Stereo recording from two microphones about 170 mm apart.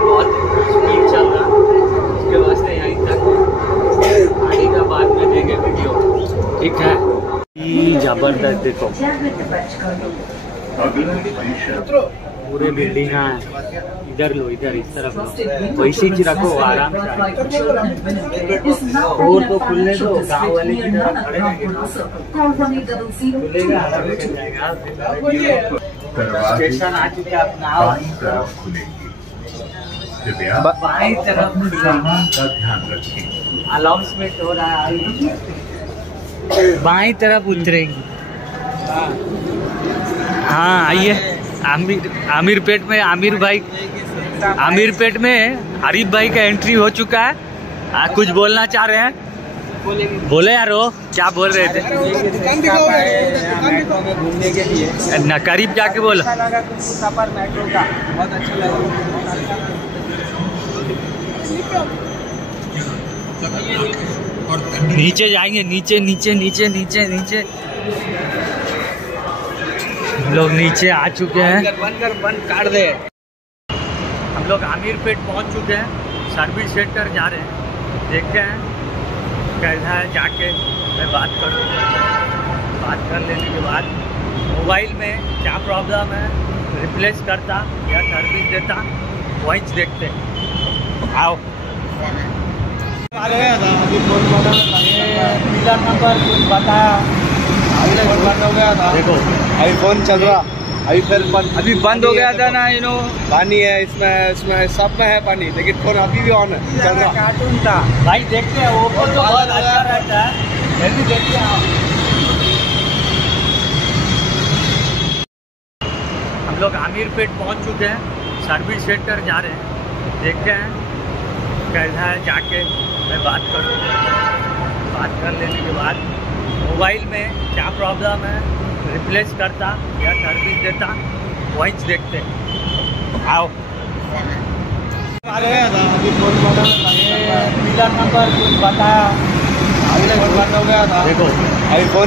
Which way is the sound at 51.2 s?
15° right (ahead or behind).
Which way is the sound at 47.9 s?
30° right (ahead or behind).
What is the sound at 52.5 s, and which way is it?
Speech, 65° right (ahead or behind).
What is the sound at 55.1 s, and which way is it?
A man's voice, centre (ahead or behind).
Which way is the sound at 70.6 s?
10° right (ahead or behind).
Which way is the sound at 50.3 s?
25° right (ahead or behind).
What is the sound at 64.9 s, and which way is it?
Speech, 45° right (ahead or behind).